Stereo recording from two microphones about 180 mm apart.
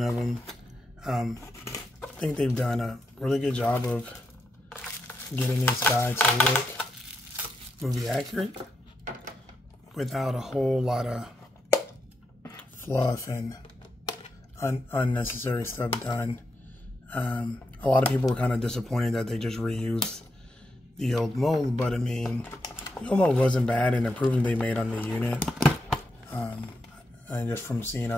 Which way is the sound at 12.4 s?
20° left (ahead or behind).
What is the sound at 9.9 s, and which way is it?
Speech, centre (ahead or behind).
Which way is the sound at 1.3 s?
20° left (ahead or behind).